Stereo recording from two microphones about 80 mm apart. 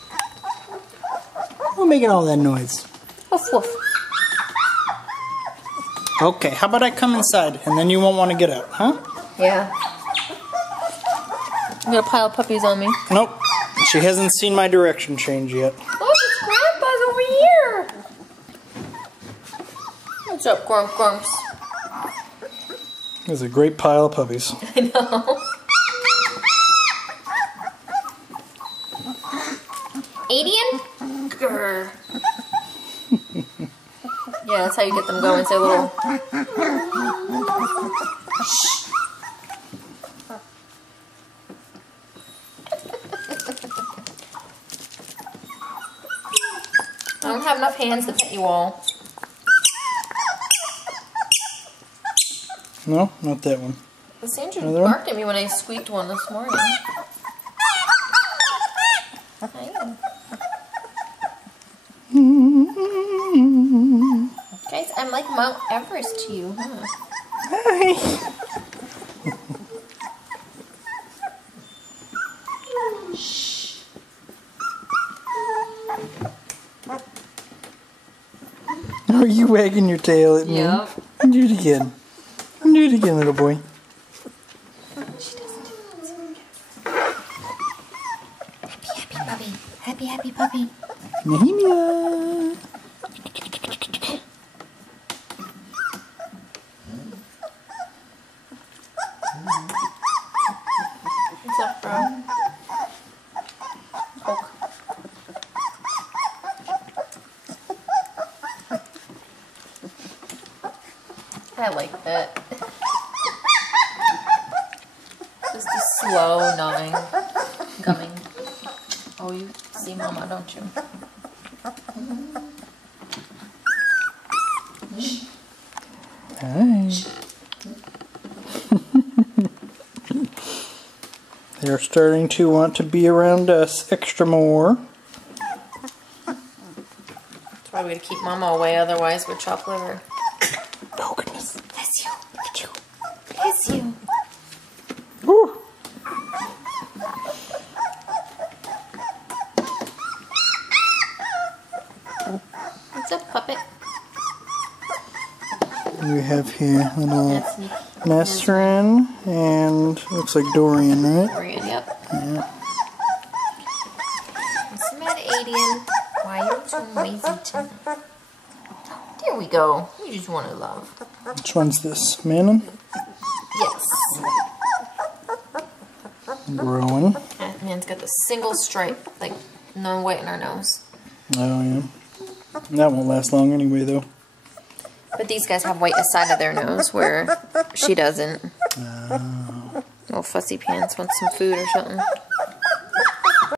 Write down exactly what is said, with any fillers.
Who's making all that noise? Woof woof. Okay, how about I come inside and then you won't want to get out, huh? Yeah. You got a pile of puppies on me. Nope. She hasn't seen my direction change yet. Oh, it's Grandpa's over here. What's up, Grump Grumps? There's a great pile of puppies. I know. Adian? Grr. Yeah, that's how you get them going. Say a little. Shh. I don't have enough hands to pet you all. No, not that one. The Sandra barked at me when I squeaked one this morning. Guys, I'm like Mount Everest to you, huh? Hi. Shh. Are you wagging your tail at me? Yep. Do it again. Do it again, little boy. She doesn't do it. Happy, happy puppy. Happy, happy puppy. Nehemia. What's up, bro? Poke. I like that. Just a slow gnawing coming. Oh, you see Mama, don't you? Hi. They're starting to want to be around us extra more. That's why we gotta keep Mama away, otherwise we'd chop liver. Oh goodness. Bless you. Bless you. Bless you. Woo. What's up, puppet? We have here little Nesrin and looks like Dorian, right? Dorian, yep. Yeah. What's the matter, Adian? Why are you so noisy tonight? There we go. You just want to love. Which one's this? Manon? Yes. Growing. That man's got the single stripe, like no white in our nose. Oh, yeah. That won't last long anyway, though. But these guys have white aside of their nose, where she doesn't. Oh. Little fussy pants wants some food or something.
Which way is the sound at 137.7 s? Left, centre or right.
Centre.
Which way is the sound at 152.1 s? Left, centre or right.
Centre.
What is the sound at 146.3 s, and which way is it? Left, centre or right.
Dog, centre.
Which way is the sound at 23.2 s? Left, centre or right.
Centre.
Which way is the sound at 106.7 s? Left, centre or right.
Centre.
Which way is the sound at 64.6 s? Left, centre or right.
Centre.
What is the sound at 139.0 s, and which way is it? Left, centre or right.
Dog, centre.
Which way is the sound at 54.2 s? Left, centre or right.
Centre.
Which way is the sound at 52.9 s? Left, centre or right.
Centre.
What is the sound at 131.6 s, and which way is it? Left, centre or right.
Speech, centre.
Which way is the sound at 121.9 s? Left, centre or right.
Centre.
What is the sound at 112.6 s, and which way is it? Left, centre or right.
Dog, centre.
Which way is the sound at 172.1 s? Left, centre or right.
Centre.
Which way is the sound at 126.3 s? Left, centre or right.
Centre.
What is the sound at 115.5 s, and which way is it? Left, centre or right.
Dog, centre.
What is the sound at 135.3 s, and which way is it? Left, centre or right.
Dog, centre.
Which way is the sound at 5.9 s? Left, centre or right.
Centre.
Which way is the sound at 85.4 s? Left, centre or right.
Centre.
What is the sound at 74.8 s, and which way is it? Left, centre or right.
Dog, centre.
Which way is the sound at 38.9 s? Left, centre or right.
Centre.